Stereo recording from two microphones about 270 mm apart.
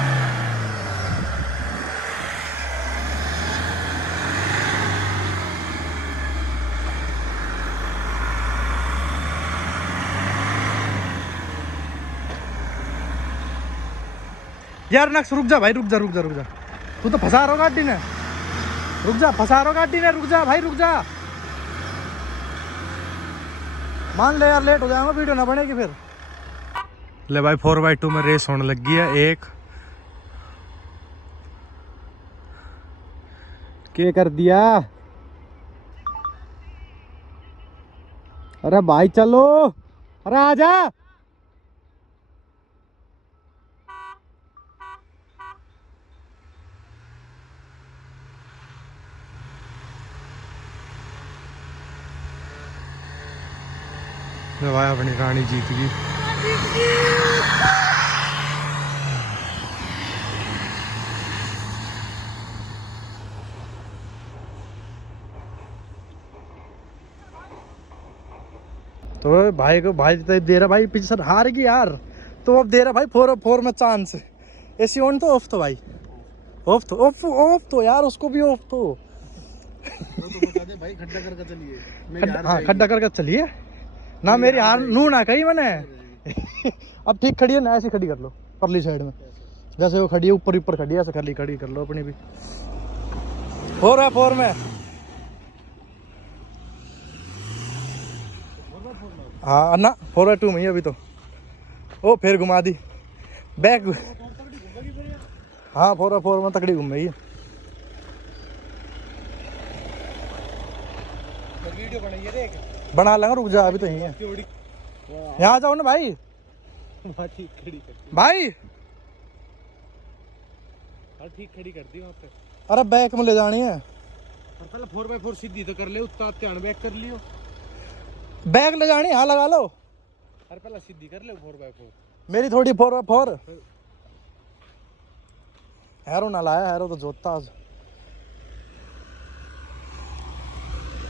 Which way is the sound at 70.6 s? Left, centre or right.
Centre.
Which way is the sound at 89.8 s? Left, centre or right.
Left.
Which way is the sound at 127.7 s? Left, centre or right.
Centre.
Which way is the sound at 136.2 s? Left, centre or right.
Centre.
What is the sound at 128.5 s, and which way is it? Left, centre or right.
A man's voice, centre.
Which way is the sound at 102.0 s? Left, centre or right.
Centre.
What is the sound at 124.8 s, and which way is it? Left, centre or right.
Speech, left.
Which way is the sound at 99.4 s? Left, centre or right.
Centre.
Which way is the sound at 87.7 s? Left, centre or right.
Left.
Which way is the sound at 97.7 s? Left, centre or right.
Left.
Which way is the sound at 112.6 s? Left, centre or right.
Left.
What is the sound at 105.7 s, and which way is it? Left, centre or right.
A man's voice, centre.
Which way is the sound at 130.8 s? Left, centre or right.
Centre.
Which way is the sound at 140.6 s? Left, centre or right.
Left.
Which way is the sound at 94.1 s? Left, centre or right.
Centre.